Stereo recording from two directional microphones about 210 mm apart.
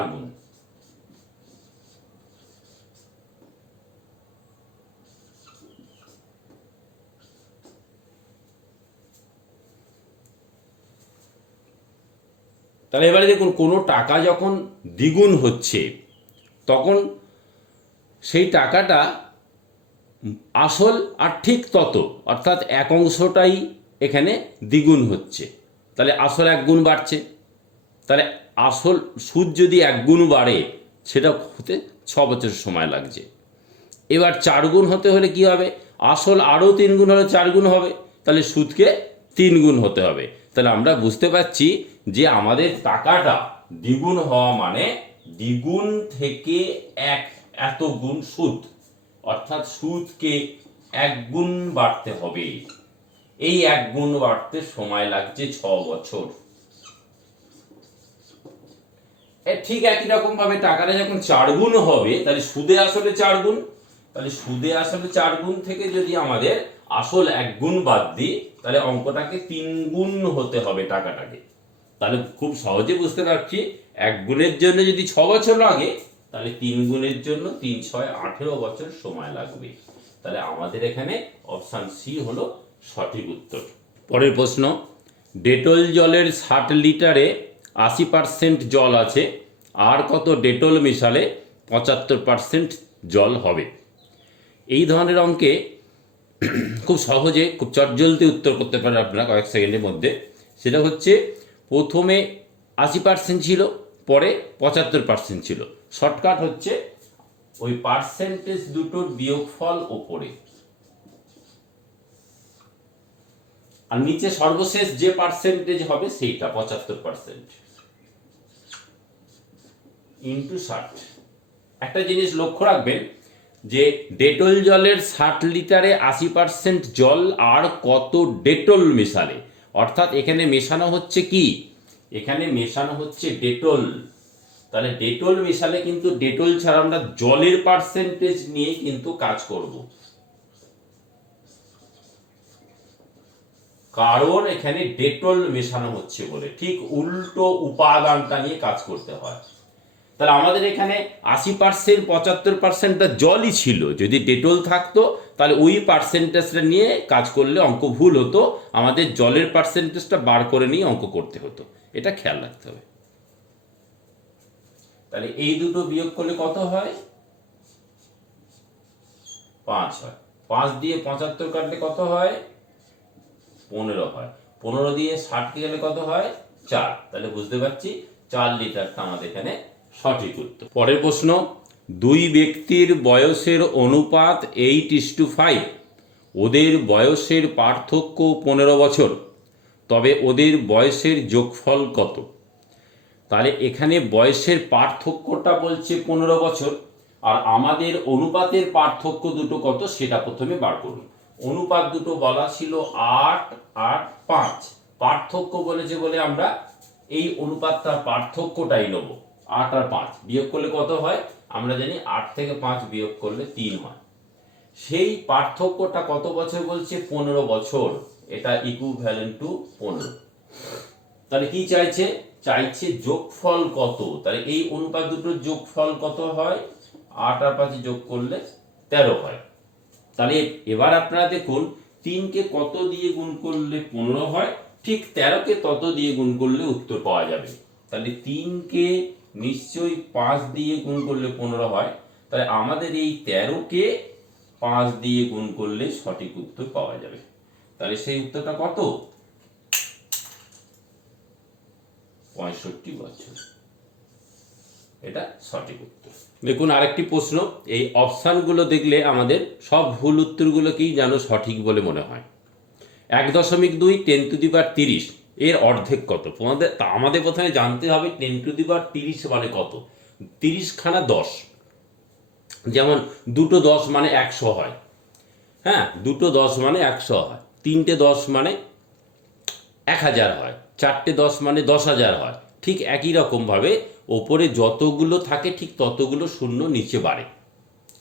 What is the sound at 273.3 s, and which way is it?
Speech, 55° left (ahead or behind).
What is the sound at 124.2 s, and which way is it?
Speech, 50° left (ahead or behind).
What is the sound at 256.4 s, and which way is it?
Speech, 40° left (ahead or behind).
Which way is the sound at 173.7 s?
10° left (ahead or behind).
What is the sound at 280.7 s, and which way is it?
Speech, 45° left (ahead or behind).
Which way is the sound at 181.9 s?
55° left (ahead or behind).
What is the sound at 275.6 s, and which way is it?
Speech, 45° left (ahead or behind).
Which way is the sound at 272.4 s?
50° left (ahead or behind).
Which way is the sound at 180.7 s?
40° left (ahead or behind).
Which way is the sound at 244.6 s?
10° left (ahead or behind).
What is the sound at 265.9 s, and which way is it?
Speech, 50° left (ahead or behind).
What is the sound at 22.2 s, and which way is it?
Speech, 55° left (ahead or behind).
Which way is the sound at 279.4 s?
45° left (ahead or behind).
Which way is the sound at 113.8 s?
40° left (ahead or behind).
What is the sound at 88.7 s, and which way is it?
Speech, 55° left (ahead or behind).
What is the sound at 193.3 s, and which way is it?
Speech, 55° left (ahead or behind).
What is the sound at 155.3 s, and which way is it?
Speech, 55° left (ahead or behind).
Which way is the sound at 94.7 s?
55° left (ahead or behind).